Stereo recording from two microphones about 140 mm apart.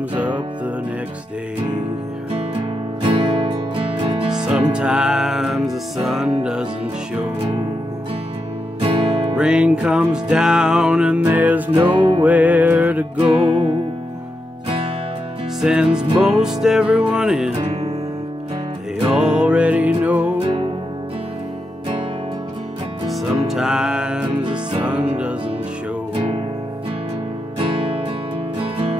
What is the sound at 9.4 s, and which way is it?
Music, 5° right (ahead or behind).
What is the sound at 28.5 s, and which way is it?
Music, 40° right (ahead or behind).